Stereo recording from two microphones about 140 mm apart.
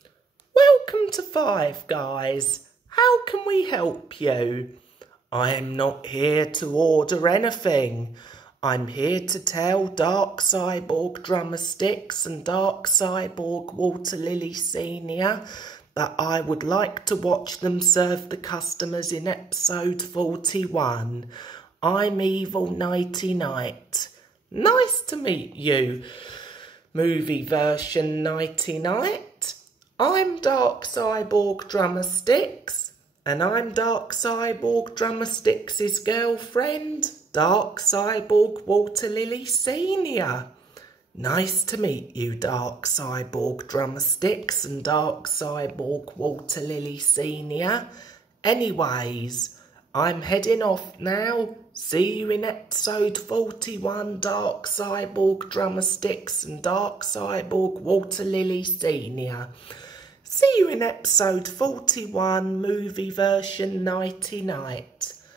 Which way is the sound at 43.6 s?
25° left (ahead or behind).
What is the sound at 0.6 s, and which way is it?
Speech, 30° left (ahead or behind).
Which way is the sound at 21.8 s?
30° left (ahead or behind).